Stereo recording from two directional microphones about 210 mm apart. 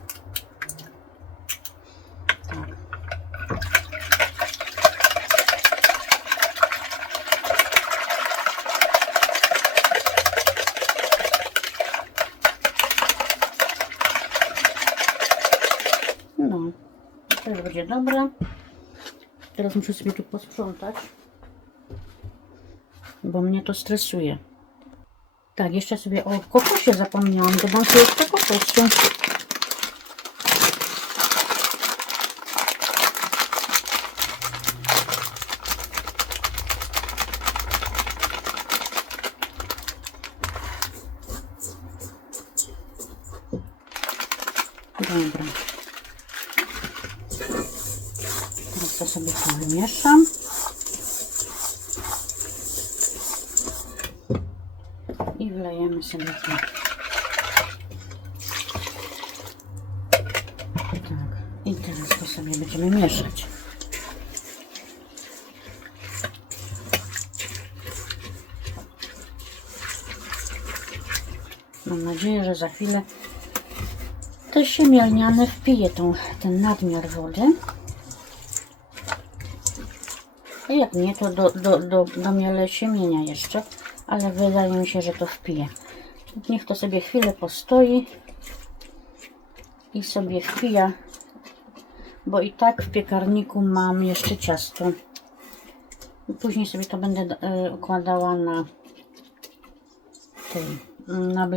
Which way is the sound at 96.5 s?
25° left (ahead or behind).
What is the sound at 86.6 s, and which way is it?
Speech, 20° left (ahead or behind).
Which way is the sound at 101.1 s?
25° left (ahead or behind).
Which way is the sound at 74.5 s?
25° left (ahead or behind).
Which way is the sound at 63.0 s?
30° left (ahead or behind).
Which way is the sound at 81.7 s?
25° left (ahead or behind).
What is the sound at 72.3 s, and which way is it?
Speech, 25° left (ahead or behind).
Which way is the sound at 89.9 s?
20° left (ahead or behind).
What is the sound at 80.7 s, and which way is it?
Speech, 25° left (ahead or behind).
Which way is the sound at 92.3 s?
25° left (ahead or behind).